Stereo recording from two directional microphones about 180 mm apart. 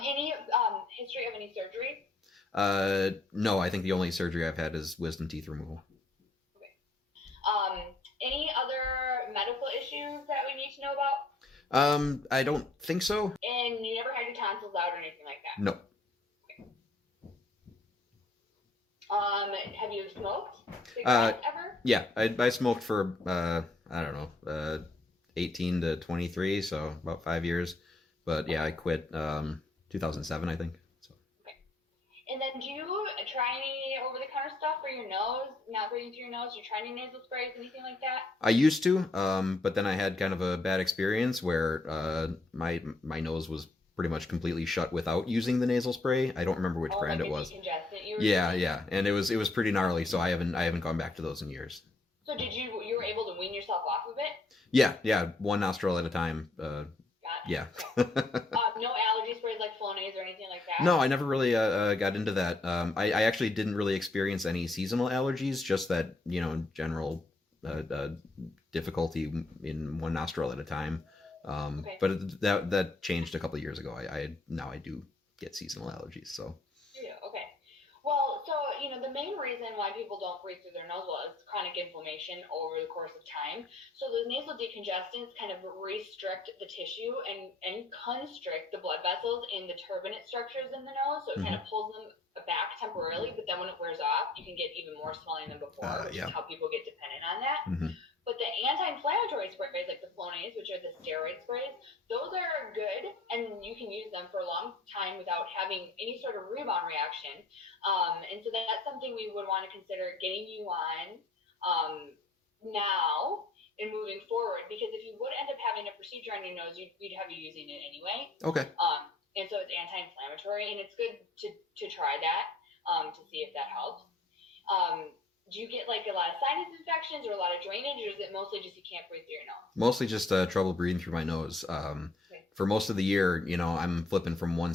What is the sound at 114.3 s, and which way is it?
A woman's voice, 40° right (ahead or behind).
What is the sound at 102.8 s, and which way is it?
Speech, 35° right (ahead or behind).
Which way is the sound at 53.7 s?
35° right (ahead or behind).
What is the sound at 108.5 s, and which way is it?
Speech, 35° right (ahead or behind).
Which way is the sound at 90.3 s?
35° right (ahead or behind).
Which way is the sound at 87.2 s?
35° right (ahead or behind).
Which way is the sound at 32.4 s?
35° right (ahead or behind).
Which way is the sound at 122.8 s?
35° right (ahead or behind).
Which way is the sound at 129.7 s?
Centre (ahead or behind).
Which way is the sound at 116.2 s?
35° right (ahead or behind).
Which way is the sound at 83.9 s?
35° right (ahead or behind).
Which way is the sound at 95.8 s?
Centre (ahead or behind).